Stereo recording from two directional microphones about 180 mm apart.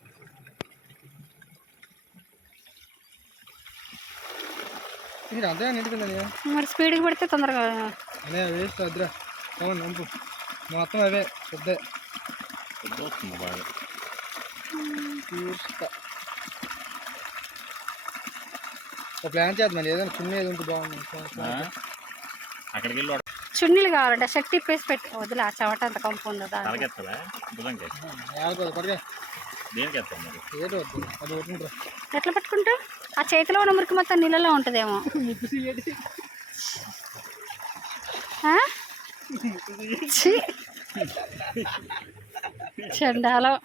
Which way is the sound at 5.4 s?
70° left (ahead or behind).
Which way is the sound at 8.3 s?
70° left (ahead or behind).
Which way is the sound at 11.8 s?
20° left (ahead or behind).